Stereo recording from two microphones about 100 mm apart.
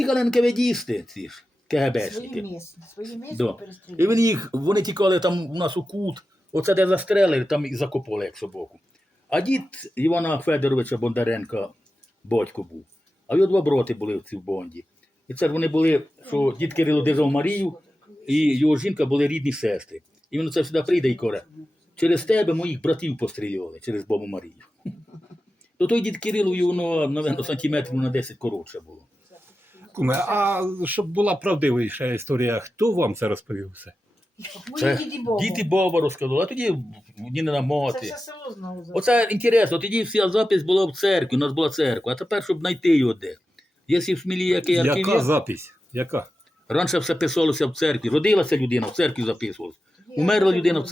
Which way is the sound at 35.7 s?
20° right (ahead or behind).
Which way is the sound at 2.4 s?
25° left (ahead or behind).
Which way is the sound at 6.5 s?
30° right (ahead or behind).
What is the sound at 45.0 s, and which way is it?
Speech, 25° right (ahead or behind).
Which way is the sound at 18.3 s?
5° right (ahead or behind).